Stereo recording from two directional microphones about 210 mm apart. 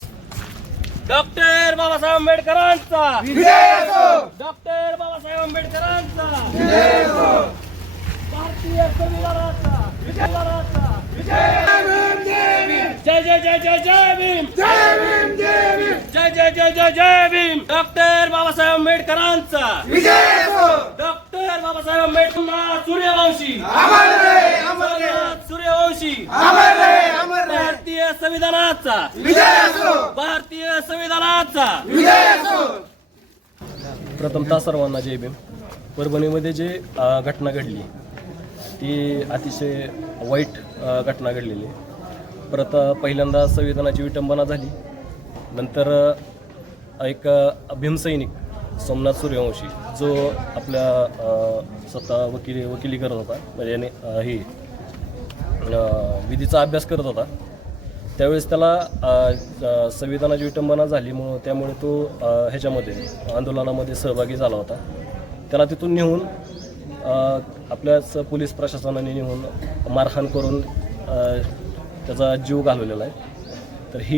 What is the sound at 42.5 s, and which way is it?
A man's voice, 5° left (ahead or behind).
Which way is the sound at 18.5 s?
5° left (ahead or behind).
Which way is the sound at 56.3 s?
Centre (ahead or behind).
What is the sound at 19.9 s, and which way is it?
Battle cry, 15° right (ahead or behind).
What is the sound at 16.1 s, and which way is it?
Speech, 50° right (ahead or behind).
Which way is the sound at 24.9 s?
Centre (ahead or behind).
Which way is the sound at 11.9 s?
20° right (ahead or behind).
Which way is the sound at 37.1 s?
Centre (ahead or behind).